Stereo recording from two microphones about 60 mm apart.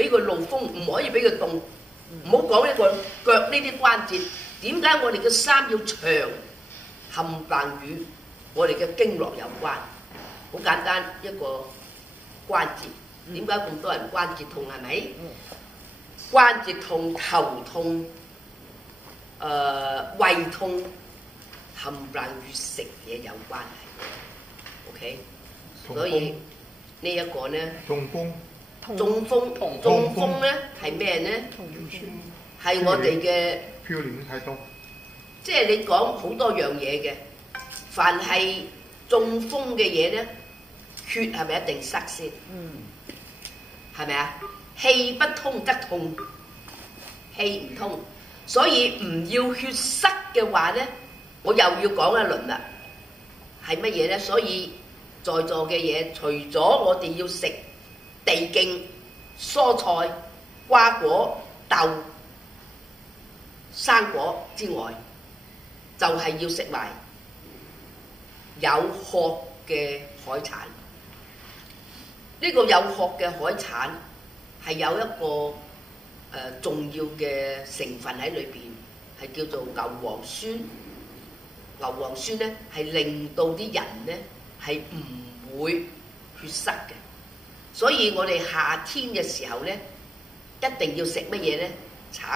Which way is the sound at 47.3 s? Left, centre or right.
Centre.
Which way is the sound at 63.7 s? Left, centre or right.
Centre.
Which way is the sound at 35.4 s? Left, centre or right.
Centre.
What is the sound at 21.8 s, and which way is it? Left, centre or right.
A man's voice, centre.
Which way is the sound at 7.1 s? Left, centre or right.
Centre.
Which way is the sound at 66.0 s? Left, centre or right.
Centre.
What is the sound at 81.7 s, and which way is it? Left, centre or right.
A woman's voice, centre.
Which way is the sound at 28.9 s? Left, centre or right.
Centre.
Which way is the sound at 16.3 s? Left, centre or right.
Centre.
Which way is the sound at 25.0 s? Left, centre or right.
Centre.